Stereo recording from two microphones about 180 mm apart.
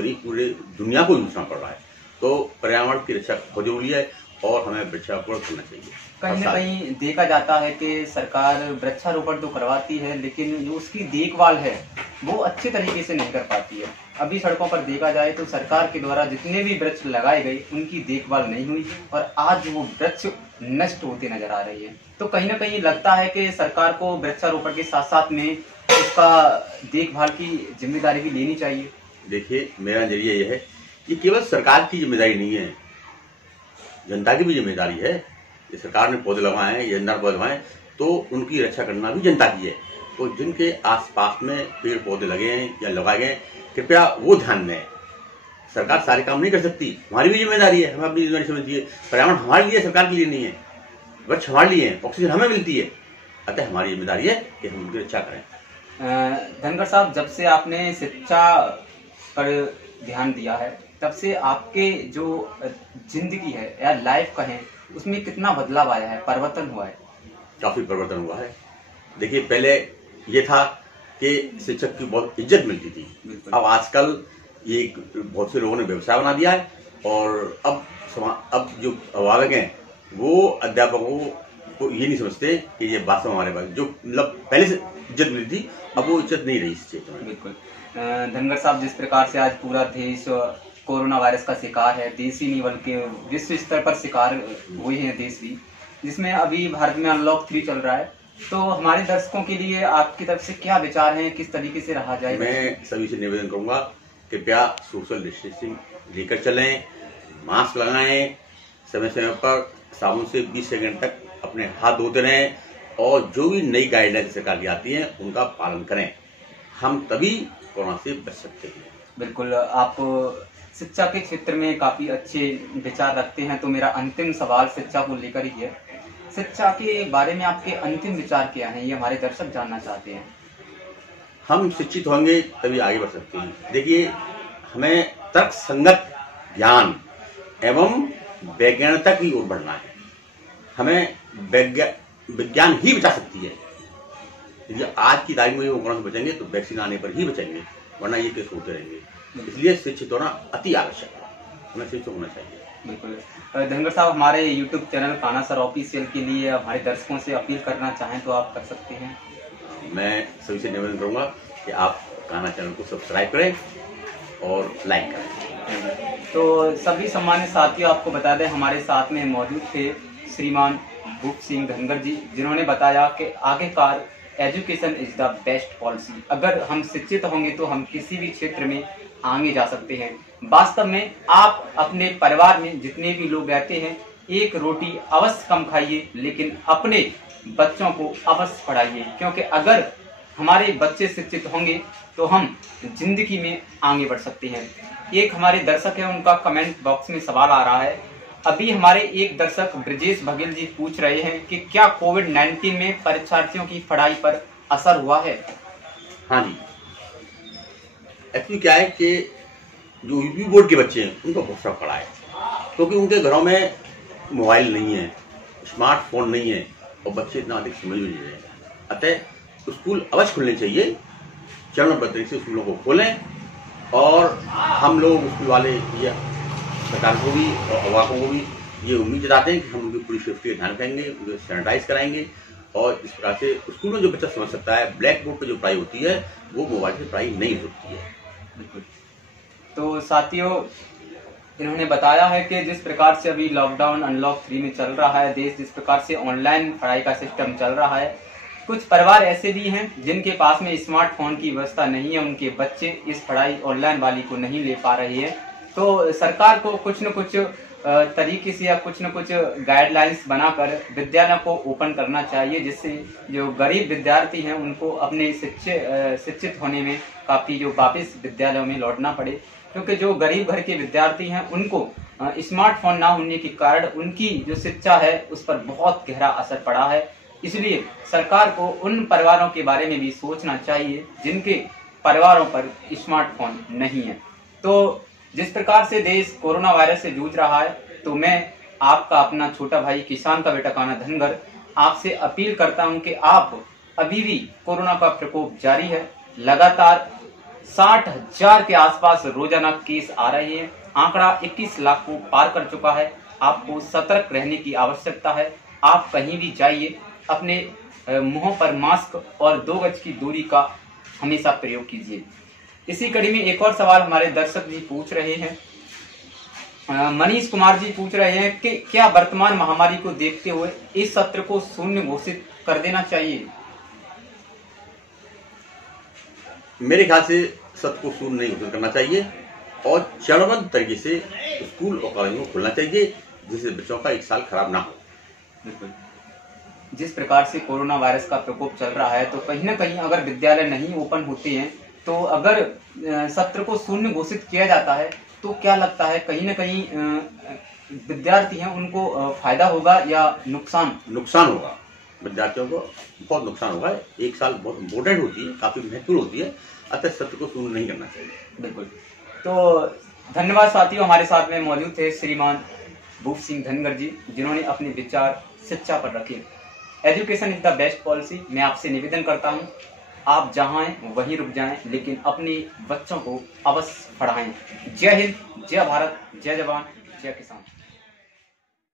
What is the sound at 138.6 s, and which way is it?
A man's voice, 15° left (ahead or behind).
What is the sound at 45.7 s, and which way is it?
Speech, 15° left (ahead or behind).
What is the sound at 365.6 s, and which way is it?
Speech, 15° right (ahead or behind).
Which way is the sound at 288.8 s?
10° right (ahead or behind).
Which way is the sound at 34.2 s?
15° left (ahead or behind).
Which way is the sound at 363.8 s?
10° right (ahead or behind).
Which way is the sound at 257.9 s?
15° right (ahead or behind).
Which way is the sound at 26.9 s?
15° right (ahead or behind).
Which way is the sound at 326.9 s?
15° left (ahead or behind).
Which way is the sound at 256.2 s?
15° right (ahead or behind).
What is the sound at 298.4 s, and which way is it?
Speech, 10° right (ahead or behind).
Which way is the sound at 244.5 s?
15° right (ahead or behind).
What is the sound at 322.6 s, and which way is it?
Speech, 10° right (ahead or behind).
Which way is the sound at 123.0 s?
15° right (ahead or behind).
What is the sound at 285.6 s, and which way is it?
Speech, 15° right (ahead or behind).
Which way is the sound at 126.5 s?
15° right (ahead or behind).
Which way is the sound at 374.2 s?
15° right (ahead or behind).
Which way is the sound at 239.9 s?
15° right (ahead or behind).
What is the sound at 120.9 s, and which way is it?
Speech, 15° right (ahead or behind).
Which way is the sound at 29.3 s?
15° left (ahead or behind).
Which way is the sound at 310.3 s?
15° right (ahead or behind).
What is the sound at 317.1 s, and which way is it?
Speech, 15° right (ahead or behind).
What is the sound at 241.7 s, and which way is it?
Speech, 15° right (ahead or behind).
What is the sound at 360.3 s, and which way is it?
Speech, 15° right (ahead or behind).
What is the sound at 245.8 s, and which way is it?
Speech, 15° right (ahead or behind).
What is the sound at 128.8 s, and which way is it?
Speech, 15° right (ahead or behind).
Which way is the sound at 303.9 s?
10° right (ahead or behind).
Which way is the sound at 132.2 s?
15° left (ahead or behind).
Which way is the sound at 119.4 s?
15° right (ahead or behind).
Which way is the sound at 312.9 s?
10° right (ahead or behind).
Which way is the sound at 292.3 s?
10° right (ahead or behind).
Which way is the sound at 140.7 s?
15° left (ahead or behind).